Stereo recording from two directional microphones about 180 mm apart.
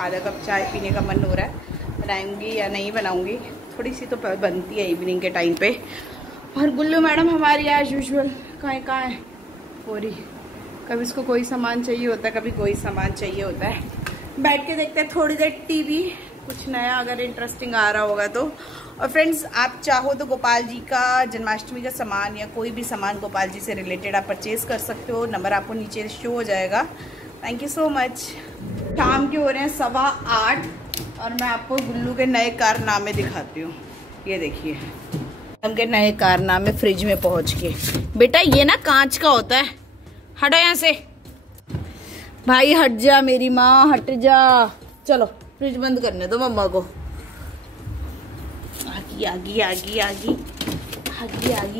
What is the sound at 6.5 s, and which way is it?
Speech, centre (ahead or behind).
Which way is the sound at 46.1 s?
25° right (ahead or behind).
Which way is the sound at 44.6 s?
45° right (ahead or behind).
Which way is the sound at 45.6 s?
60° right (ahead or behind).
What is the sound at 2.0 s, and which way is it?
Speech, 5° left (ahead or behind).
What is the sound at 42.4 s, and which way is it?
A woman's voice, centre (ahead or behind).